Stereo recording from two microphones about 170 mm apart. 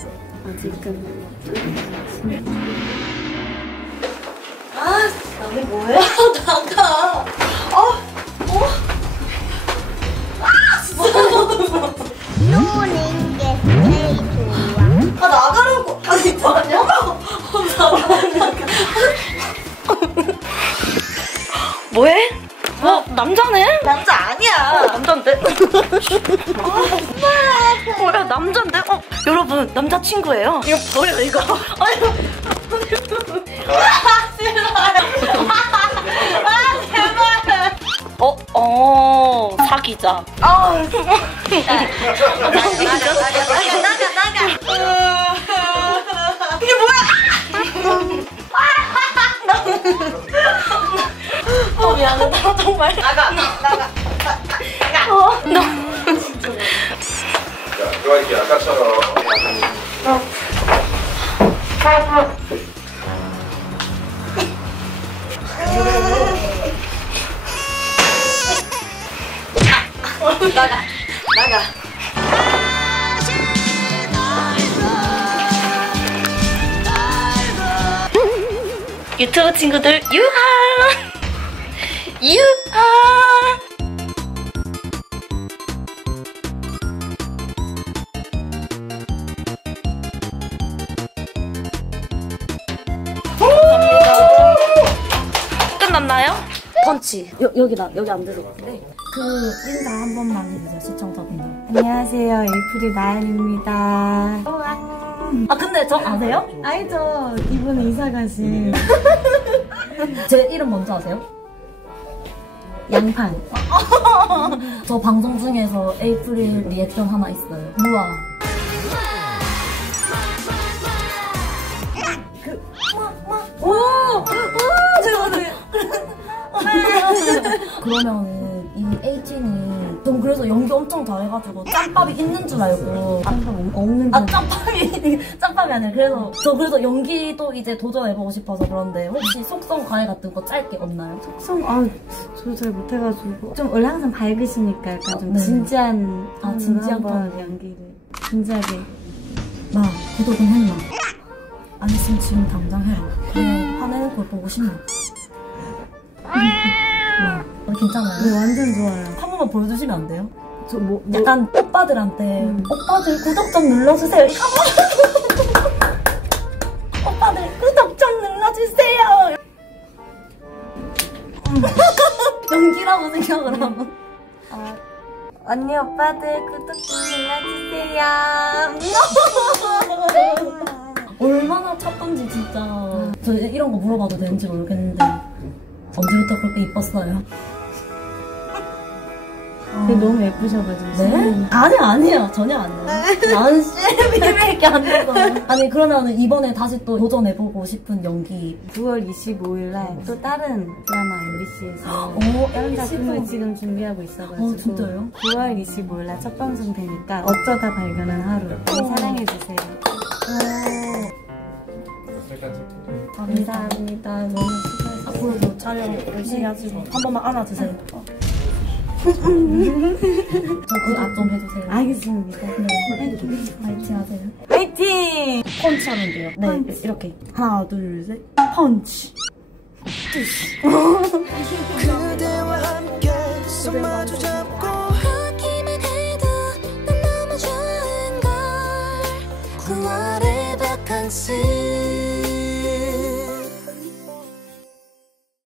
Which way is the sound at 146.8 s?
15° right (ahead or behind).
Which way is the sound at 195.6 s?
20° right (ahead or behind).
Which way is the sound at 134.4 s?
20° right (ahead or behind).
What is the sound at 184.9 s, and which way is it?
Speech, centre (ahead or behind).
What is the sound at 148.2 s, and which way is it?
Speech, centre (ahead or behind).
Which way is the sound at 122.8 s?
Centre (ahead or behind).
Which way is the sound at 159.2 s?
20° right (ahead or behind).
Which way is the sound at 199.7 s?
10° left (ahead or behind).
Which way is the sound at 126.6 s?
15° left (ahead or behind).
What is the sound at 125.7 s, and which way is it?
Laughter, 20° right (ahead or behind).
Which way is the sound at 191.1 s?
20° right (ahead or behind).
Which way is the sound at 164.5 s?
20° right (ahead or behind).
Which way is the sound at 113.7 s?
20° right (ahead or behind).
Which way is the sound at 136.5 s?
15° right (ahead or behind).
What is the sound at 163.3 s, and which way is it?
Speech, 20° right (ahead or behind).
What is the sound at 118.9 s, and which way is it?
Music, centre (ahead or behind).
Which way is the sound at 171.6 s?
20° right (ahead or behind).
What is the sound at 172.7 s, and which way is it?
Music, 20° right (ahead or behind).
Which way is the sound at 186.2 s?
15° right (ahead or behind).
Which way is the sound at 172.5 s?
Centre (ahead or behind).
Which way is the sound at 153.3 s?
Centre (ahead or behind).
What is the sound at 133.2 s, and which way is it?
Speech, centre (ahead or behind).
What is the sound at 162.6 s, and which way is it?
Music, centre (ahead or behind).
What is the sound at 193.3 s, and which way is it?
Speech, 15° right (ahead or behind).